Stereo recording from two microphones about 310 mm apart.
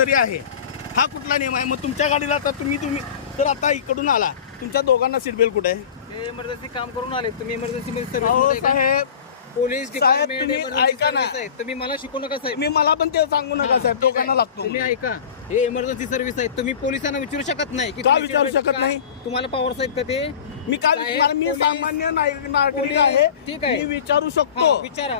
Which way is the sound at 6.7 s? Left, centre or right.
Centre.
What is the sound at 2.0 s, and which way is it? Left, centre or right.
Speech, left.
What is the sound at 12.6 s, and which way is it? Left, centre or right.
Speech, left.